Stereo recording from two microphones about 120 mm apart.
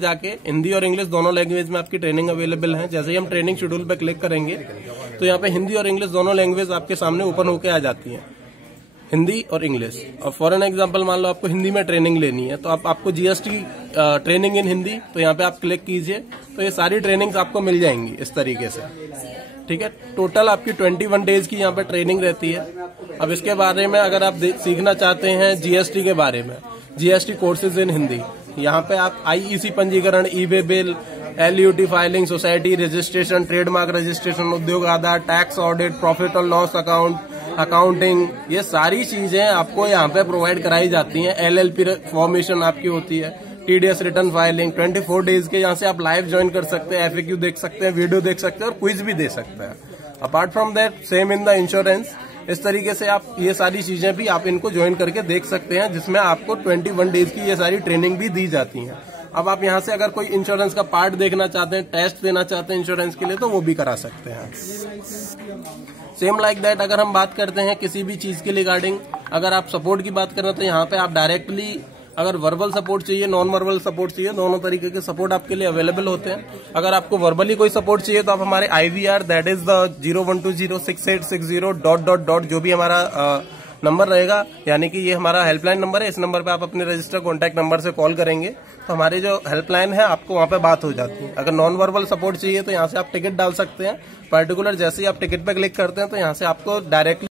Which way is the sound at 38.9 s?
40° right (ahead or behind).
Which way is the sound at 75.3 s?
45° right (ahead or behind).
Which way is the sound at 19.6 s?
40° right (ahead or behind).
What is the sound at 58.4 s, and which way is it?
Speech, 35° right (ahead or behind).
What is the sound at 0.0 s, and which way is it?
Speech, 50° right (ahead or behind).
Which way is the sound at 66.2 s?
35° right (ahead or behind).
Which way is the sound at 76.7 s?
55° right (ahead or behind).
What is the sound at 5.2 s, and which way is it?
Speech, 45° right (ahead or behind).